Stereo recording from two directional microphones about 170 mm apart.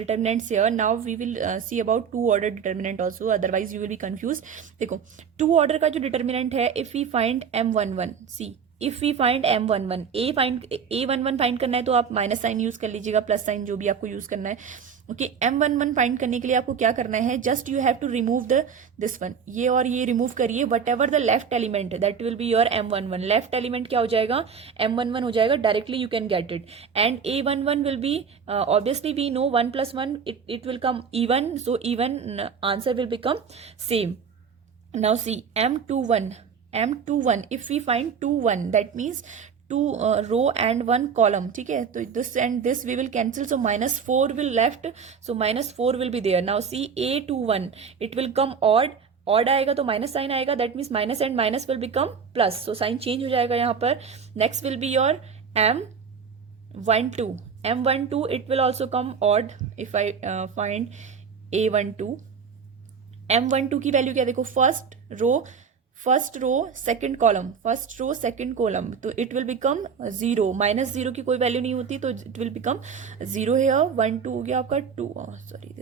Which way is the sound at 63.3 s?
40° right (ahead or behind).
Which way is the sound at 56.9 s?
40° right (ahead or behind).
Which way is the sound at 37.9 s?
40° right (ahead or behind).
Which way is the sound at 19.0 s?
50° right (ahead or behind).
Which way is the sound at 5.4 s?
45° right (ahead or behind).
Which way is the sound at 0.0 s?
40° right (ahead or behind).